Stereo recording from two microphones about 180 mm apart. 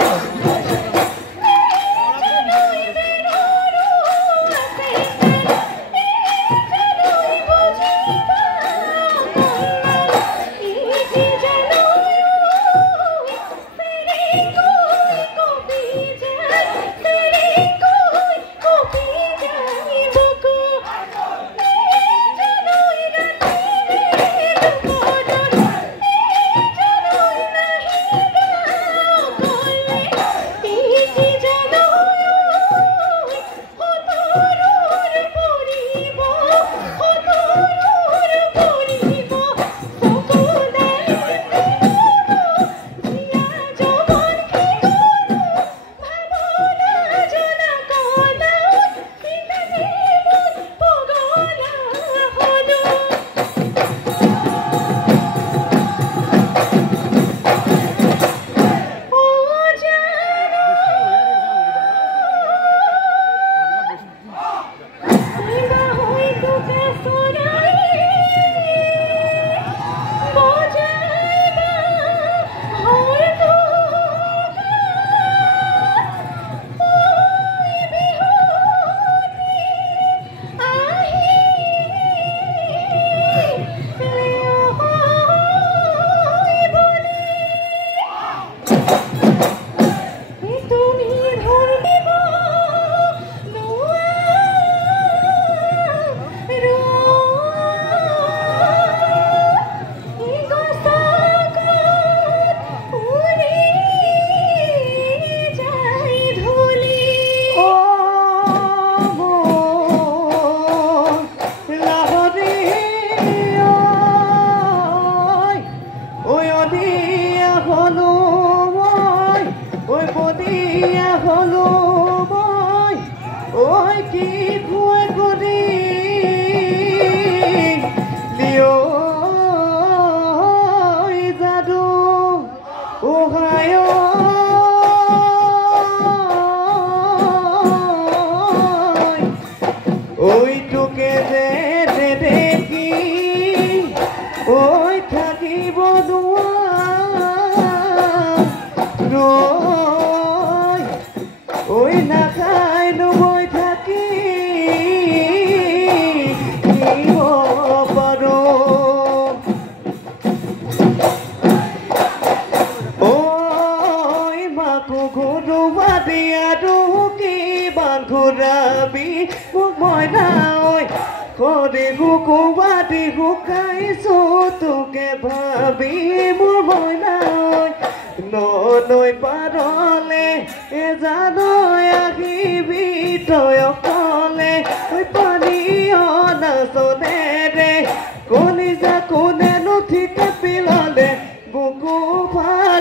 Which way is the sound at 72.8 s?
25° left (ahead or behind).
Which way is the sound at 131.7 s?
20° left (ahead or behind).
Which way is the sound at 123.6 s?
25° left (ahead or behind).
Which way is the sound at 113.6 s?
25° left (ahead or behind).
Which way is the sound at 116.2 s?
25° left (ahead or behind).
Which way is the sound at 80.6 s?
25° left (ahead or behind).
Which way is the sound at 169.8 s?
45° left (ahead or behind).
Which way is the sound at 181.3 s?
20° left (ahead or behind).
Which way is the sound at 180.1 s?
20° left (ahead or behind).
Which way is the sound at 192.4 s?
20° left (ahead or behind).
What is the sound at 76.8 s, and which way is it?
Music, 25° left (ahead or behind).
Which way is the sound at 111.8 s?
25° left (ahead or behind).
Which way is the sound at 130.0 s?
25° left (ahead or behind).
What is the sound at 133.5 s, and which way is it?
Music, 20° left (ahead or behind).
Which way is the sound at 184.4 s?
20° left (ahead or behind).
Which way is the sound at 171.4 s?
20° left (ahead or behind).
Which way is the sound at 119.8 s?
25° left (ahead or behind).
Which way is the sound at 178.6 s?
20° left (ahead or behind).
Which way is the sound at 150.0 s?
20° left (ahead or behind).